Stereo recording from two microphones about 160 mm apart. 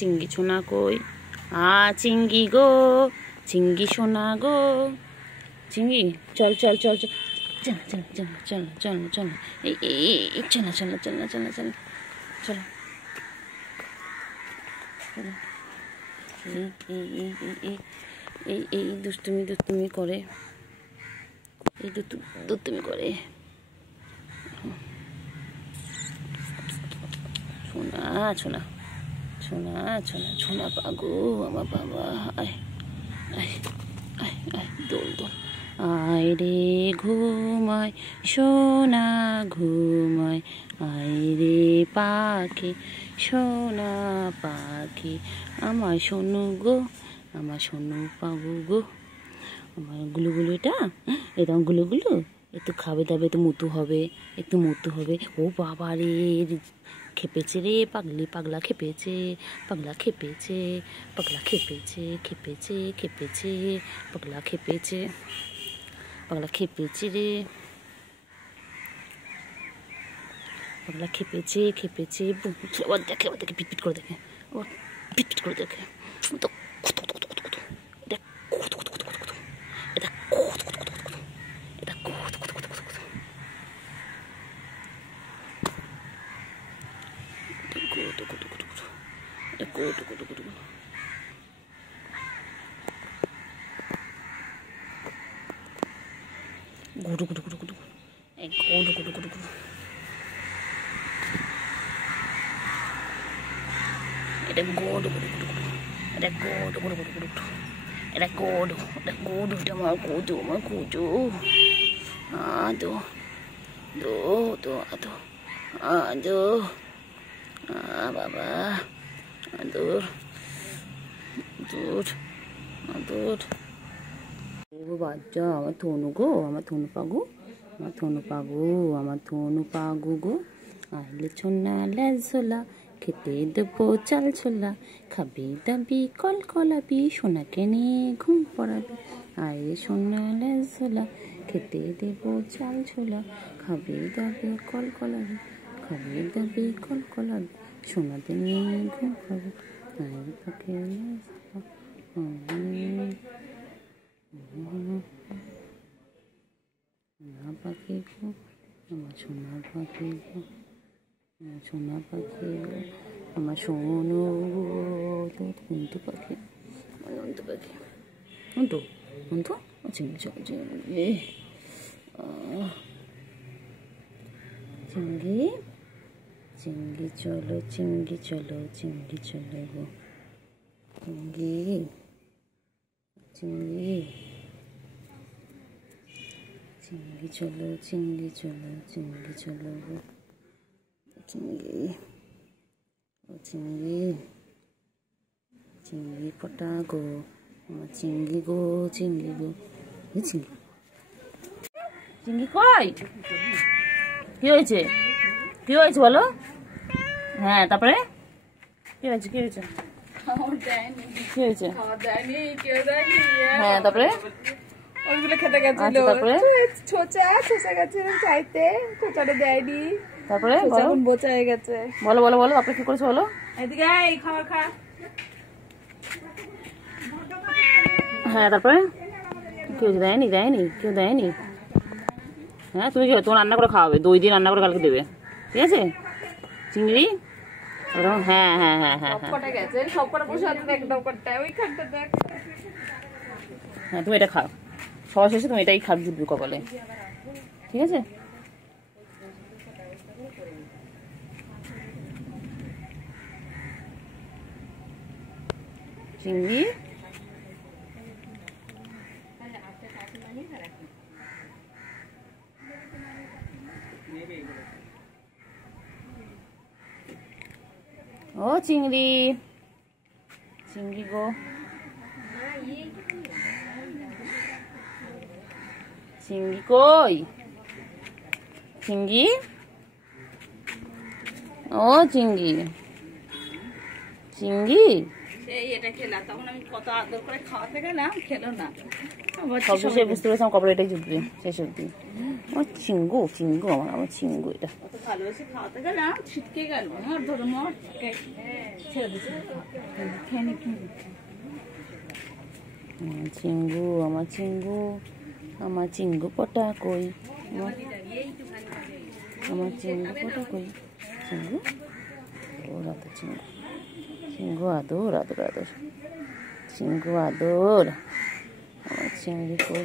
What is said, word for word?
চিঙ্গি সোনা কই আ চিঙ্গি গো চিঙ্গি সোনা গো চিঙ্গি চল চল চল চল চল চল চল চল চল চল এই চল চল চল চল চল চলো এই এই দুষ্টুমি দুষ্টুমি করে এই দুষ্টুমি করে সোনা সোনা সোনা সোনা সোনা পাগো বাবা বাবা আয় আয় আয় আয় দোল দোল আয় রে ঘুমায় সোনা ঘুমায় আয় রে পাখি সোনা পাখি আমার সোনু গো আমার সোনু পাগো গো আমার গুলুগুলো এটা এটা গুলুগুলো একটু খাবে দাবে একটু মুতু হবে একটু মুতু হবে ও বাবা রে খেপেছে রে পাগলি পাগলা খেপেছে পাগলা খেপেছে পাগলা খেপেছে খেপেছে খেপেছে পাগলা খেপেছে পাগলা খেপেছে রে পাগলা খেপেছে খেপেছে আবার দেখে আবার দেখে পিটপিট করে দেখে আবার পিটপিট করে দেখে তো এটা এটা এটা গুডু গুডু গুডু গুডু এই গুডু গুডু গুডু গুডু এটা গুডু গুডু গুডু গুডু এটা গুডু গুডু গুডু গুডু এটা গুডু এটা গুডু এটা আমার গুডু আমার গুডু আদো দো দো আদো আদো আ বাবা আদর আদর আদর ও বাচ্চা আমার থনু গো আমার থনু পাগু আমার থনু পাগু আমার থনু পাগু গো আইলে ছোনা লেজলা খেতে দেবো চাল ছোলা খাবি দাবি কল কলাবি সোনাকে নিয়ে ঘুম পড়াবি আইলে সোনা লেজলা খেতে দেবো চাল ছোলা খাবি দাবি কল কলাবি খাবি দাবি কল কলাবি সোনাকে নিয়ে ঘুম পড়াবি আইলে পাখি সোনা পাখি গো আমার সোনা পাখি গো সোনা পাখি আমার সোনু কুন্তু পাখি আমার নন্তু পাখি নন্তু নন্তু চিংড়ি চিংড়ি চিংড়ি চিংড়ি চলো চিংড়ি চলো চিংড়ি চলো গো চিংড়ি চিংড়ি চিংড়ি চলো চিংড়ি চলো চিংড়ি চলো গো চিংড়ি ও চিংড়ি চিংড়ি ফটা গো আমার চিংড়ি গো চিংড়ি গো চিংড়ি চিংড়ি কই কি হয়েছে কি হয়েছে বলো হ্যাঁ তারপরে কি হয়েছে কি হয়েছে কি হয়েছে হ্যাঁ তারপরে ওইগুলো খেতে গেছিল ছোচা ছোচা গেছে চাইতে ছোচাটা দেয়নি তারপরে এখন বোচা হয়ে গেছে বলো বলো বলো আপনি কি করেছো বলো এদিকে এই খাবার খা হ্যাঁ তারপরে কেউ দেয়নি দেয়নি কেউ দেয়নি হ্যাঁ তুমি কি তোমার রান্না করে খাওয়াবে দই দিয়ে রান্না করে কালকে দেবে ঠিক আছে চিংড়ি হ্যাঁ হ্যাঁ হ্যাঁ হ্যাঁ হ্যাঁ তুমি এটা খাও সবার শেষে তুমি এটাই খাবে জুটবে কপালে ঠিক আছে চিংড়ি ও চিংড়ি চিংড়ি গো চিংড়ি কই চিংড়ি ও চিংড়ি চিংড়ি এই এটা খেলা তখন আমি কত আদর করে খাওয়াতে গেলাম খেলো না সব শেষে বুঝতে পেরেছিলাম কপালে এটাই জুটবে শেষ অব্দি আমার চিঙ্গু চিঙ্গু আমার আমার চিঙ্গু এটা কত ভালোবেসে খাওয়াতে গেলাম ছিটকে গেল আমার ধরো মর ছেড়ে দিচ্ছে খেয়ে নি খেয়ে আমার চিঙ্গু আমার চিঙ্গু আমার চিঙ্গু পটা কই আমার চিঙ্গু পটা কই চিঙ্গু ও রাতে চিঙ্গু চিঙ্গু আদর আদর আদর চিঙ্গু আদর আমার চিংড়ি কই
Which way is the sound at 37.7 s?
30° right (ahead or behind).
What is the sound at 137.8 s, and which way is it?
Speech, 25° right (ahead or behind).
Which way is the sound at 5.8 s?
90° right.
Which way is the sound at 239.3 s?
Centre (ahead or behind).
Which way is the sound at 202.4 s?
15° right (ahead or behind).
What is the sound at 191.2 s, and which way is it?
Speech, 15° right (ahead or behind).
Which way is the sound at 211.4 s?
20° right (ahead or behind).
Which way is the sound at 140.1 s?
35° right (ahead or behind).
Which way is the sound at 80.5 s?
30° right (ahead or behind).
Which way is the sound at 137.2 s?
40° right (ahead or behind).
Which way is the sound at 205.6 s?
15° right (ahead or behind).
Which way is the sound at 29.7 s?
35° right (ahead or behind).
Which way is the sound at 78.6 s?
45° right (ahead or behind).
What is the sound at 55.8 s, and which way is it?
Speech, 25° right (ahead or behind).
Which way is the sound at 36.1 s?
35° right (ahead or behind).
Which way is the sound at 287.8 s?
90° right.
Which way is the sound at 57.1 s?
40° right (ahead or behind).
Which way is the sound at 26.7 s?
35° right (ahead or behind).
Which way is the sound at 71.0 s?
40° right (ahead or behind).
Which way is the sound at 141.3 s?
60° right (ahead or behind).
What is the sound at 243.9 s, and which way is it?
A woman's voice, 25° right (ahead or behind).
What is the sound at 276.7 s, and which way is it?
Speech, 25° right (ahead or behind).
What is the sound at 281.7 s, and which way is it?
Speech, 25° right (ahead or behind).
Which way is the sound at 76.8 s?
30° right (ahead or behind).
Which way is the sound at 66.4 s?
35° right (ahead or behind).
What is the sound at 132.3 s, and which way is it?
A woman's voice, 25° right (ahead or behind).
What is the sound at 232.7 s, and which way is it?
Speech, 30° right (ahead or behind).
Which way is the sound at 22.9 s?
30° right (ahead or behind).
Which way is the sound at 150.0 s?
25° right (ahead or behind).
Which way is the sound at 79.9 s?
35° right (ahead or behind).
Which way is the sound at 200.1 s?
20° right (ahead or behind).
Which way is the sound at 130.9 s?
35° right (ahead or behind).